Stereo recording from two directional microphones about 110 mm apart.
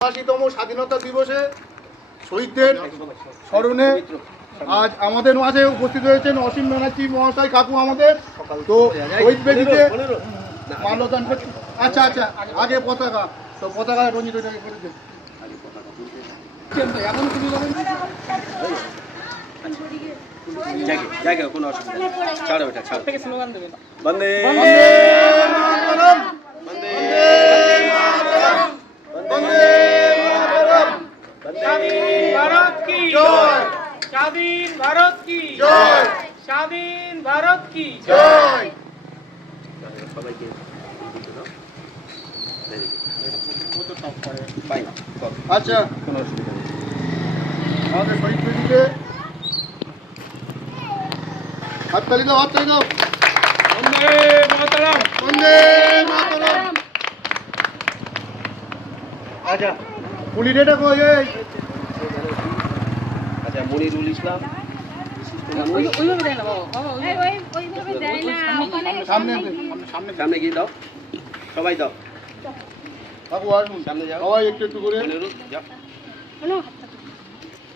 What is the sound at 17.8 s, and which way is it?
Speech, 15° left (ahead or behind).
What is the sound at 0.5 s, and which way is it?
A man's voice, centre (ahead or behind).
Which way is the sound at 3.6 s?
15° right (ahead or behind).